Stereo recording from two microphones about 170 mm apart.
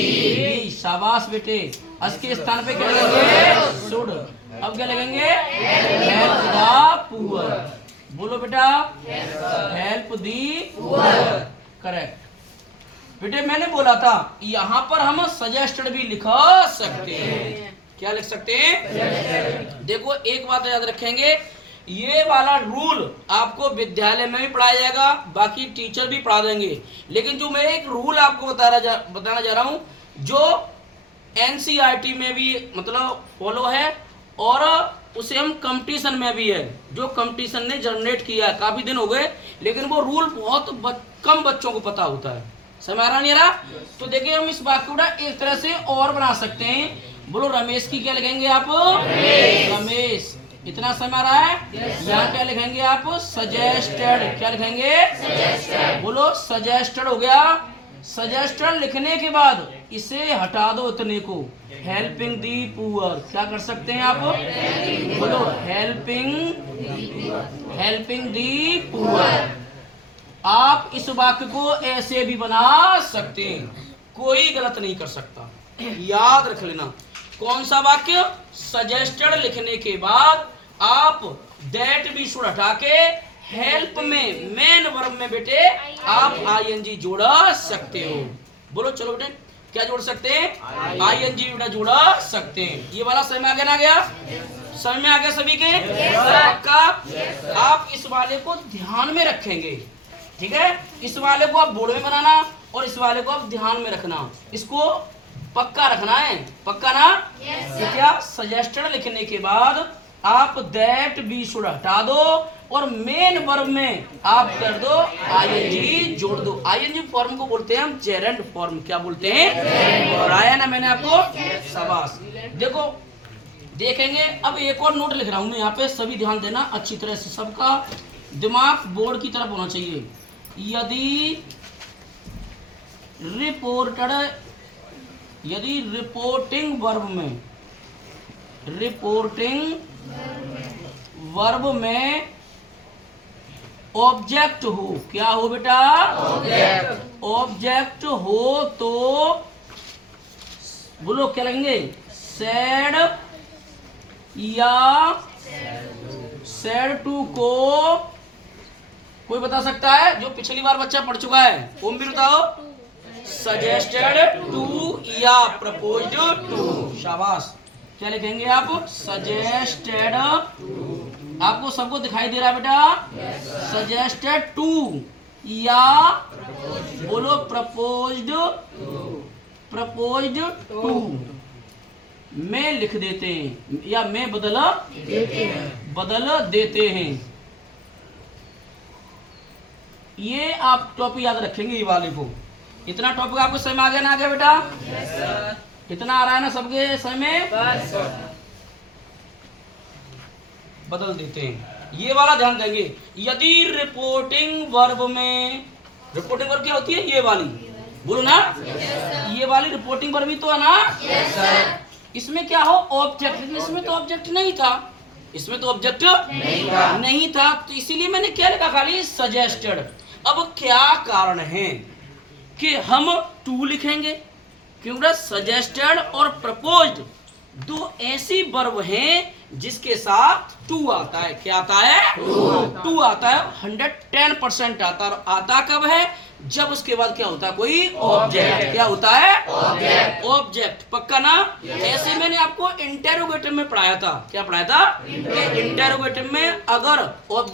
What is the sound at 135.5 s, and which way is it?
A man's voice, 20° right (ahead or behind).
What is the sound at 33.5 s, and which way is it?
Speech, 10° right (ahead or behind).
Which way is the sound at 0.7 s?
15° right (ahead or behind).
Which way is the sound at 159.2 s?
15° right (ahead or behind).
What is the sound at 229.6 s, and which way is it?
Speech, 10° right (ahead or behind).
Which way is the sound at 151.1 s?
5° right (ahead or behind).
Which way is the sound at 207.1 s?
30° right (ahead or behind).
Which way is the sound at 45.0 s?
25° right (ahead or behind).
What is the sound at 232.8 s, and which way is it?
A man's voice, 25° right (ahead or behind).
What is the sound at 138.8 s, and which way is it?
A man's voice, 20° right (ahead or behind).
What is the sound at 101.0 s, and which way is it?
Speech, 20° right (ahead or behind).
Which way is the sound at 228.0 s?
5° left (ahead or behind).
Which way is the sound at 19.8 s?
25° right (ahead or behind).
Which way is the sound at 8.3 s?
10° right (ahead or behind).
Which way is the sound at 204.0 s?
25° right (ahead or behind).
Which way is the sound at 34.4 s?
5° left (ahead or behind).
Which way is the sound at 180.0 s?
15° right (ahead or behind).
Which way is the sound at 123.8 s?
25° right (ahead or behind).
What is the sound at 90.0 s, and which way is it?
Speech, 25° right (ahead or behind).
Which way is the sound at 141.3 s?
20° right (ahead or behind).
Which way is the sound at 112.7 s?
15° right (ahead or behind).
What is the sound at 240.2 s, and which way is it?
A man's voice, 30° right (ahead or behind).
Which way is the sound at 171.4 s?
25° right (ahead or behind).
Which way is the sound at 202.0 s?
25° right (ahead or behind).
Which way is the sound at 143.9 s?
20° right (ahead or behind).